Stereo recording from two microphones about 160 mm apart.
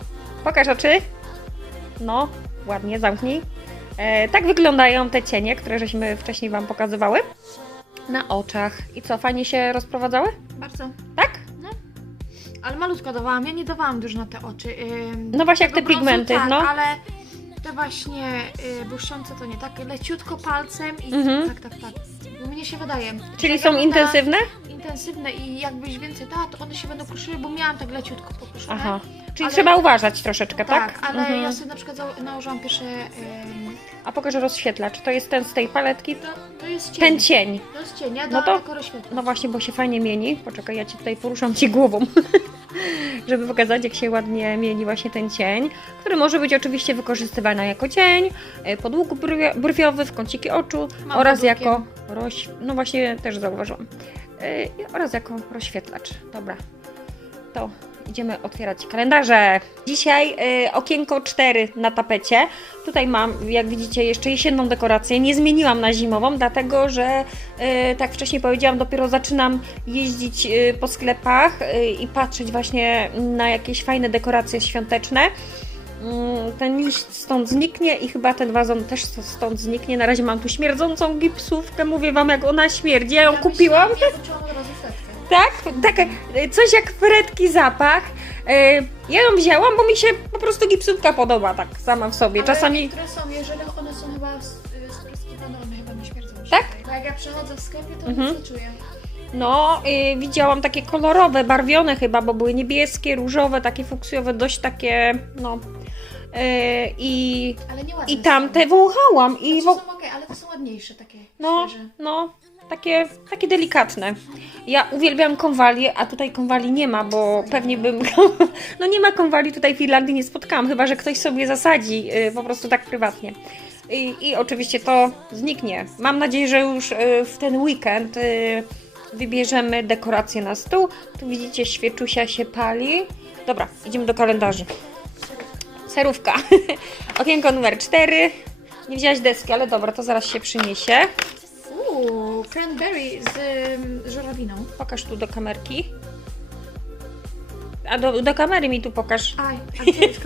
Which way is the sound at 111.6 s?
5° right (ahead or behind).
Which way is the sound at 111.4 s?
15° left (ahead or behind).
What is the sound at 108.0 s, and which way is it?
A woman's voice, centre (ahead or behind).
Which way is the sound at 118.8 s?
10° right (ahead or behind).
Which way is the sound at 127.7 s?
10° right (ahead or behind).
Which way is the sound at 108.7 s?
20° left (ahead or behind).